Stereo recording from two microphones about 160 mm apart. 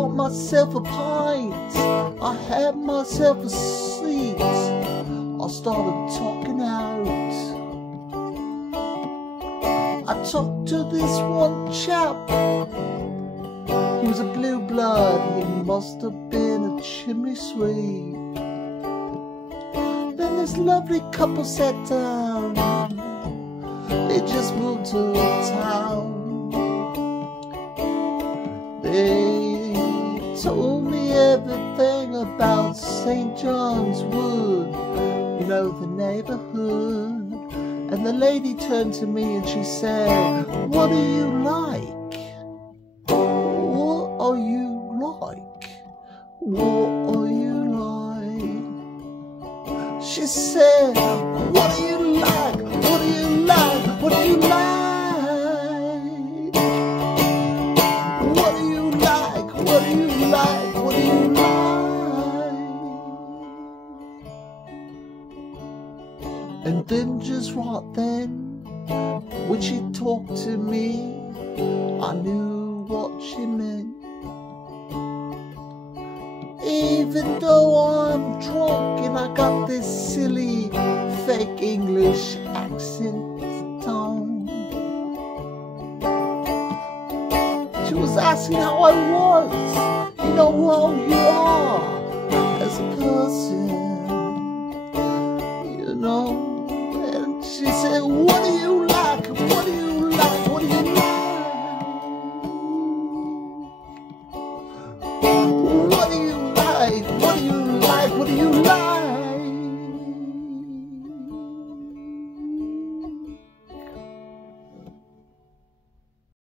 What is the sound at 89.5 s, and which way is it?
Guitar, 35° left (ahead or behind).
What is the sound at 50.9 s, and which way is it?
Music, 35° left (ahead or behind).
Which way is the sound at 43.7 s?
Centre (ahead or behind).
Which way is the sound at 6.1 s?
Centre (ahead or behind).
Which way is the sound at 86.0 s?
30° left (ahead or behind).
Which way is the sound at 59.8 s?
50° left (ahead or behind).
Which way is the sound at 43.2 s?
45° left (ahead or behind).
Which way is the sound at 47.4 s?
Centre (ahead or behind).